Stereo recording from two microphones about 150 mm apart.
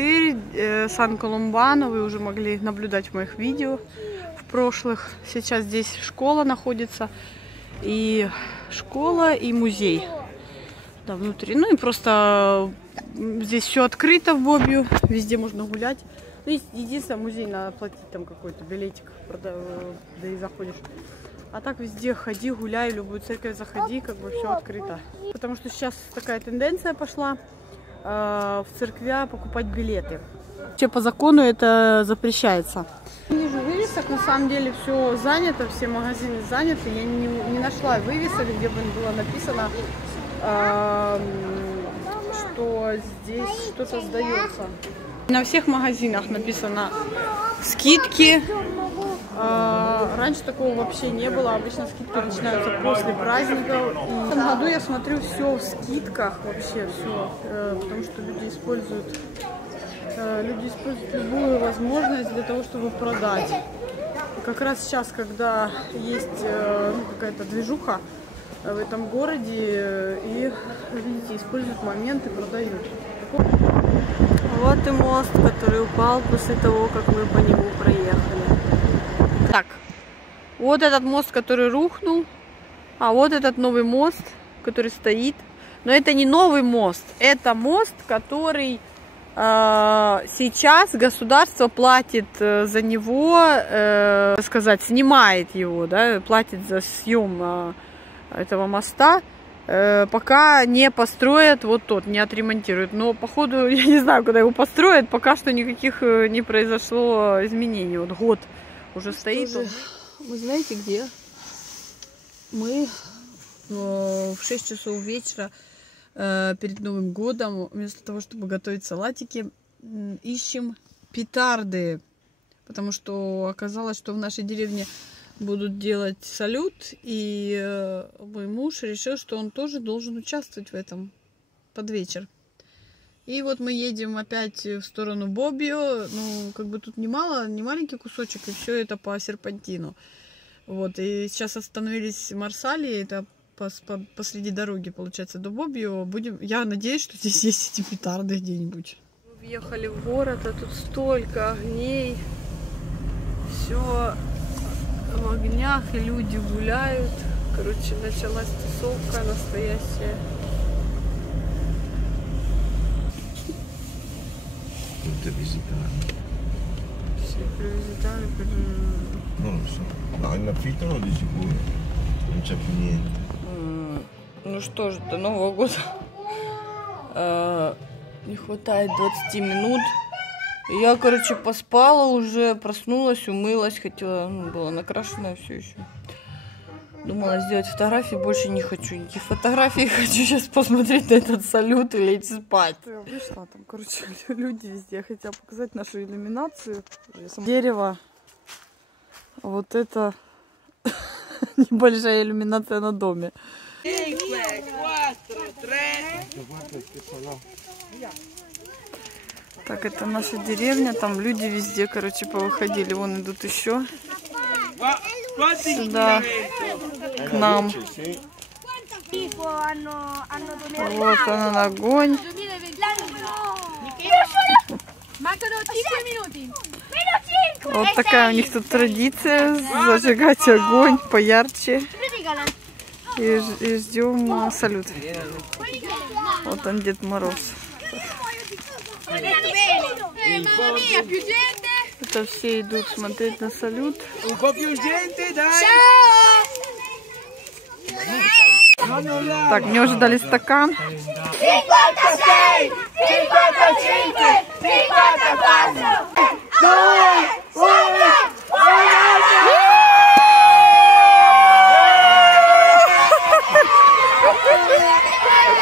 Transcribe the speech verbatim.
Сан-Колумбано вы уже могли наблюдать в моих видео в прошлых. Сейчас здесь школа находится, и школа, и музей. Да, внутри. Ну и просто здесь все открыто в Боббио, везде можно гулять. Ну, единственное, музей надо платить там какой-то билетик, да и заходишь. А так везде ходи, гуляй, в любую церковь заходи, как бы все открыто. Потому что сейчас такая тенденция пошла э, в церквя покупать билеты. Вообще по закону это запрещается. Вижу вывесок, на самом деле все занято, все магазины заняты. Я не, не нашла вывесок, где бы было написано, э, что здесь что-то сдается. На всех магазинах написано скидки. А, раньше такого вообще не было. Обычно скидки начинаются после праздников. И в этом году я смотрю все в скидках вообще все, э, потому что люди используют, э, люди используют любую возможность для того, чтобы продать. И как раз сейчас, когда есть э, какая-то движуха в этом городе, и видите, используют моменты, продают. Вот и мост, который упал после того, как мы по нему проехали. Так, вот этот мост, который рухнул, а вот этот новый мост, который стоит. Но это не новый мост, это мост, который э, сейчас государство платит за него, э, сказать, снимает его, да, платит за съем э, этого моста. Пока не построят вот тот, не отремонтируют. Но походу, я не знаю, когда его построят, пока что никаких не произошло изменений. Вот год уже стоит. Же, вы знаете где? Мы в шесть часов вечера перед Новым годом, вместо того, чтобы готовить салатики, ищем петарды. Потому что оказалось, что в нашей деревне будут делать салют, и э, мой муж решил, что он тоже должен участвовать в этом под вечер. И вот мы едем опять в сторону Боббио. Ну, как бы тут немало, не маленький кусочек, и все это по серпантину. Вот, и сейчас остановились в Марсале, это пос, по, посреди дороги, получается, до Боббио. Будем, я надеюсь, что здесь есть эти петарды где-нибудь. Мы въехали в город, а тут столько огней. Все в огнях, и люди гуляют. Короче, началась тусовка настоящая. Tutte visitare. Sì, per visitare, per... Non lo so. No, in affittano di sicuro. Non c'è più niente. Mm, ну что ж, до Нового года uh, не хватает двадцати минут. Я, короче, поспала уже, проснулась, умылась, хотела, ну, была накрашенная все еще. Думала сделать фотографии, больше не хочу никаких фотографий, хочу сейчас посмотреть на этот салют и лечь спать. Я вышла, там, короче, люди везде. Я хотела показать нашу иллюминацию. Дерево. Вот это небольшая иллюминация на доме. Так, это наша деревня, там люди везде, короче, повыходили. Вон идут еще сюда, к нам. Вот он, огонь. Вот такая у них тут традиция, зажигать огонь поярче. И, и ждем салют. Вот он, Дед Мороз. Это все идут смотреть на салют. Так, мне уже дали стакан.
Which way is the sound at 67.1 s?
20° left (ahead or behind).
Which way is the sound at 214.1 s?
45° left (ahead or behind).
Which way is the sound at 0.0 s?
25° left (ahead or behind).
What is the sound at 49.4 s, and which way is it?
A woman's voice, 35° left (ahead or behind).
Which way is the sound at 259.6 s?
10° left (ahead or behind).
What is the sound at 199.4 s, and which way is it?
Speech, 25° right (ahead or behind).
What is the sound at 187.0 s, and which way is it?
Speech, 75° left (ahead or behind).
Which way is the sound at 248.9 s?
40° right (ahead or behind).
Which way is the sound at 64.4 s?
25° left (ahead or behind).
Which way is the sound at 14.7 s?
85° left.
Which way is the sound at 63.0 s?
25° left (ahead or behind).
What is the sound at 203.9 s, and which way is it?
Speech, 80° left.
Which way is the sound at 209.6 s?
15° left (ahead or behind).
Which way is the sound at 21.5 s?
10° left (ahead or behind).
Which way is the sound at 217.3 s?
20° left (ahead or behind).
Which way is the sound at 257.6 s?
15° right (ahead or behind).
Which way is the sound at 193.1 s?
15° right (ahead or behind).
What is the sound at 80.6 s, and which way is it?
Speech, 5° left (ahead or behind).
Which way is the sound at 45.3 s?
35° left (ahead or behind).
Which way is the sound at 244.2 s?
60° left (ahead or behind).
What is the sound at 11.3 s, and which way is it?
Speech, 35° left (ahead or behind).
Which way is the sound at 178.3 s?
60° left (ahead or behind).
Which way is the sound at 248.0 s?
70° left (ahead or behind).